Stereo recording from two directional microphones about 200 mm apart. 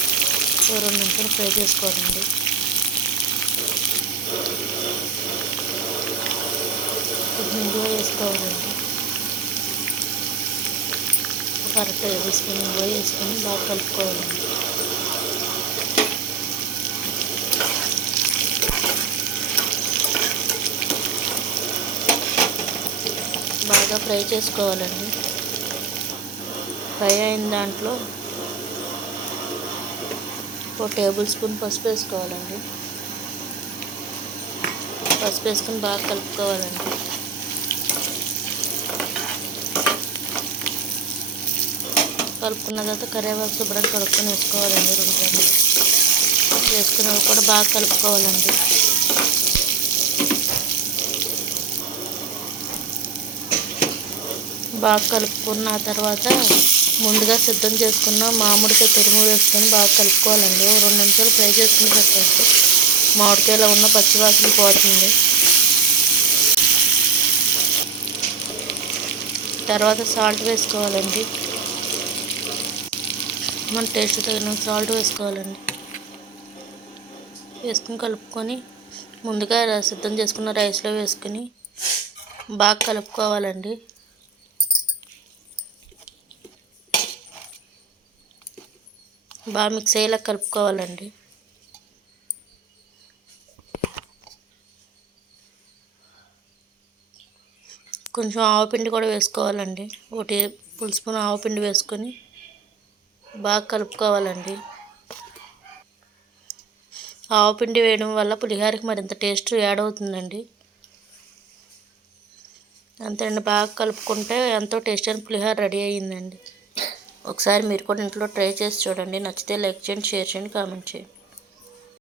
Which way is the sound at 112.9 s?
5° right (ahead or behind).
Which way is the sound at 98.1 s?
5° left (ahead or behind).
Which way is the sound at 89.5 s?
Centre (ahead or behind).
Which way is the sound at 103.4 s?
5° left (ahead or behind).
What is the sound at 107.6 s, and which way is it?
Speech, centre (ahead or behind).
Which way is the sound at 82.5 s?
Centre (ahead or behind).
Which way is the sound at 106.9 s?
5° left (ahead or behind).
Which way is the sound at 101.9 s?
Centre (ahead or behind).